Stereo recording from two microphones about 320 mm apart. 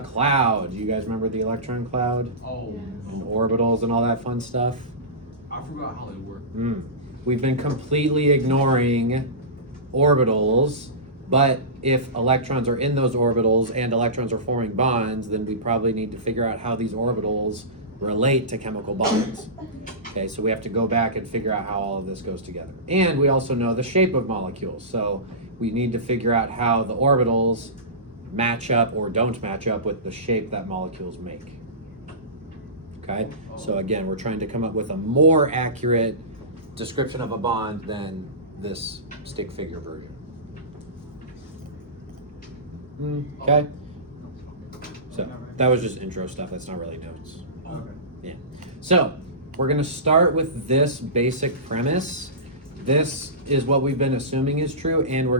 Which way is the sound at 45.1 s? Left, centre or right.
Right.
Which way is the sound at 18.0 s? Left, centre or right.
Right.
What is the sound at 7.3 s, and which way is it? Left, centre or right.
Speech, centre.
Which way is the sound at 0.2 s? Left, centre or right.
Centre.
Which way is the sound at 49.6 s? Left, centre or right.
Centre.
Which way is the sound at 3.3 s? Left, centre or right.
Centre.